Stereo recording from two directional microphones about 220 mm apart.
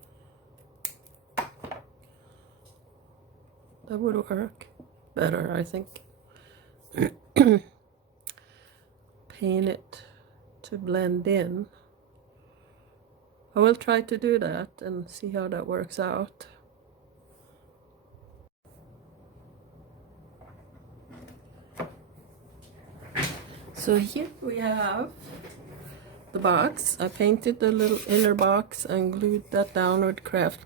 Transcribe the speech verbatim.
That would work better, I think. Paint it to blend in. I will try to do that and see how that works out. So here we have the box. I painted the little inner box and glued that down with craft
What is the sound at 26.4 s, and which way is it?
Speech, 55° right (ahead or behind).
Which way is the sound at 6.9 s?
50° right (ahead or behind).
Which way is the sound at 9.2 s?
55° right (ahead or behind).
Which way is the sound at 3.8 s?
55° right (ahead or behind).